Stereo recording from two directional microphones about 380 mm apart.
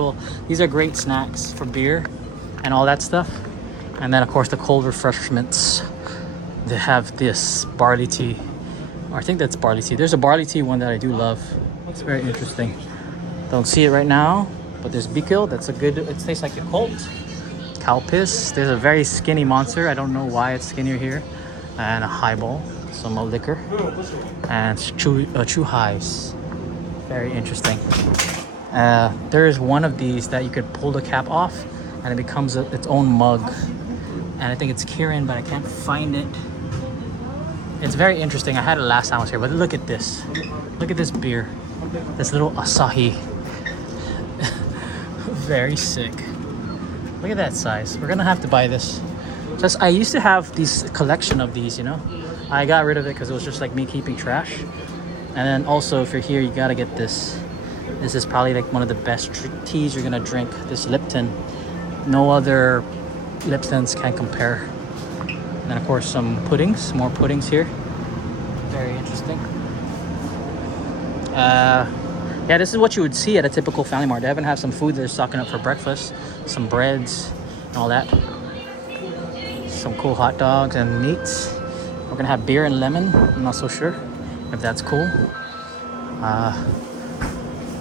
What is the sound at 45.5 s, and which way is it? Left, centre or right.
Speech, centre.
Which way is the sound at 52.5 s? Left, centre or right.
Centre.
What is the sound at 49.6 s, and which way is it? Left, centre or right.
Speech, centre.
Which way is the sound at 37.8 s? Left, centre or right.
Centre.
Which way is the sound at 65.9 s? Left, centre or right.
Centre.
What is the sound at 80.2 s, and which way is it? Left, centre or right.
Speech, centre.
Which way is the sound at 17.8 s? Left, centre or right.
Centre.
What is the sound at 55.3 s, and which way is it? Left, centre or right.
Speech, centre.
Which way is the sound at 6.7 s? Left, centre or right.
Centre.